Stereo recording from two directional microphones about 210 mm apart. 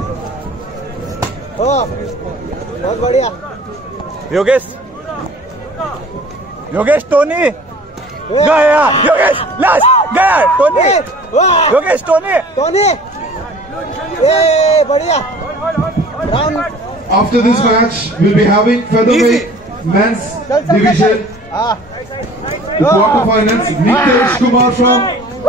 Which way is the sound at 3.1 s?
30° left (ahead or behind).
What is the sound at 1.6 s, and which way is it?
Speech, 30° left (ahead or behind).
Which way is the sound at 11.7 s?
5° right (ahead or behind).